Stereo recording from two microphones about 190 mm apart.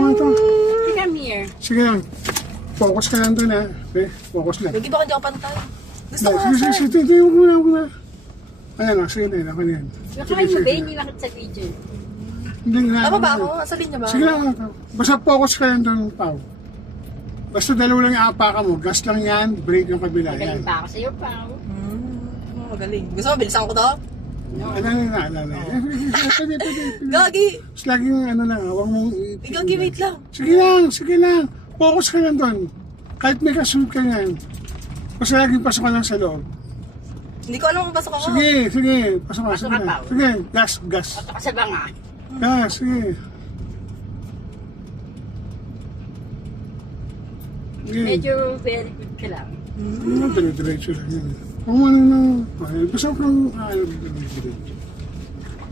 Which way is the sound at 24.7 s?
30° left (ahead or behind).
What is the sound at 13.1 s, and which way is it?
A woman's voice, 20° right (ahead or behind).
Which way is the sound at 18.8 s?
30° left (ahead or behind).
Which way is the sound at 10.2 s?
20° left (ahead or behind).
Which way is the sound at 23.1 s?
20° right (ahead or behind).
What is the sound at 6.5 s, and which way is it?
Speech, 25° left (ahead or behind).